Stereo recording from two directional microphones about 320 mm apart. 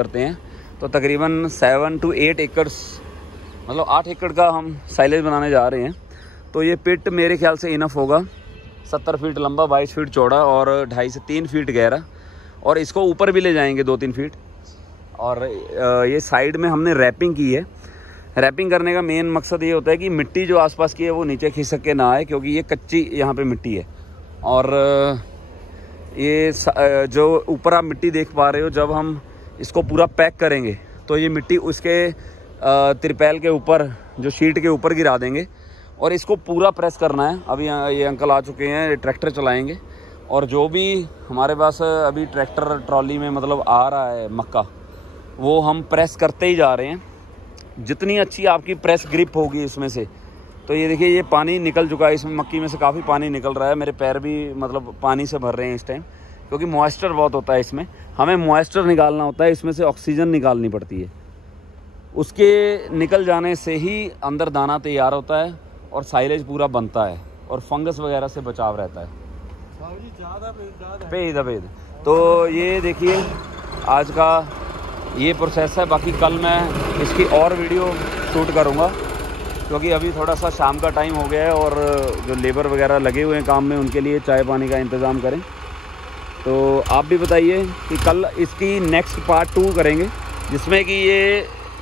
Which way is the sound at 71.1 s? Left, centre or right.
Centre.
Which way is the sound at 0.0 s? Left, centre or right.
Centre.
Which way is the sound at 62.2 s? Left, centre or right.
Centre.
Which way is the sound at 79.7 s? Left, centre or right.
Centre.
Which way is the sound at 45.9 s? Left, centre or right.
Centre.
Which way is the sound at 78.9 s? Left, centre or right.
Centre.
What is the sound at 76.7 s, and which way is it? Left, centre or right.
Speech, centre.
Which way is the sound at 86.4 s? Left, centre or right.
Centre.